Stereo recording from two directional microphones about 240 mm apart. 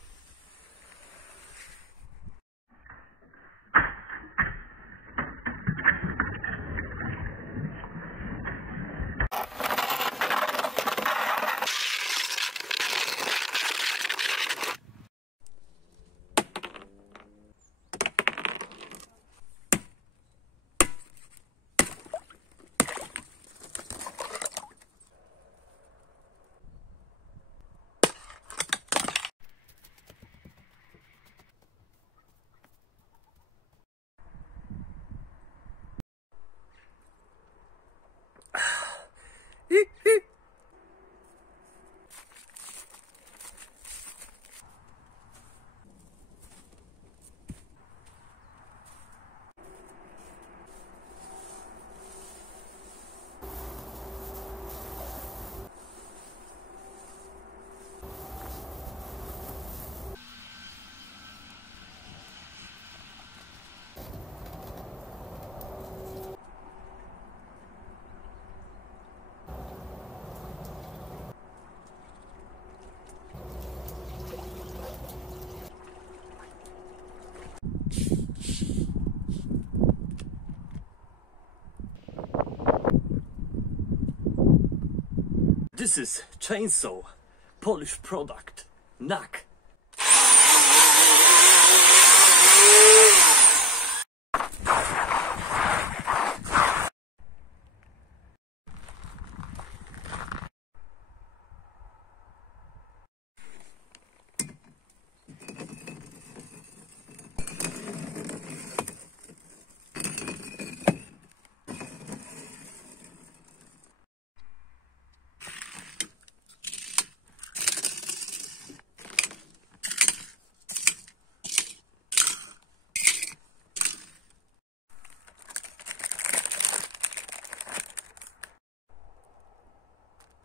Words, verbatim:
This is chainsaw, Polish product, Knack.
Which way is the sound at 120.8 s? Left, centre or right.
Centre.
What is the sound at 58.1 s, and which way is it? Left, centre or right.
Train, centre.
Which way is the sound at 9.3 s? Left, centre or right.
Centre.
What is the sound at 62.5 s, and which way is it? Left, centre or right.
Vehicle, centre.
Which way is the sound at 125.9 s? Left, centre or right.
Centre.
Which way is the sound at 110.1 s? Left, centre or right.
Centre.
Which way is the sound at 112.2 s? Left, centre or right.
Centre.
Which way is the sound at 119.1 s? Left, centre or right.
Centre.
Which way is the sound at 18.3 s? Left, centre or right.
Centre.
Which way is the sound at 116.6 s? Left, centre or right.
Centre.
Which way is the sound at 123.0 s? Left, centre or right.
Centre.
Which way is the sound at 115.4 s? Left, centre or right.
Centre.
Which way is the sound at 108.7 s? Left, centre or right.
Centre.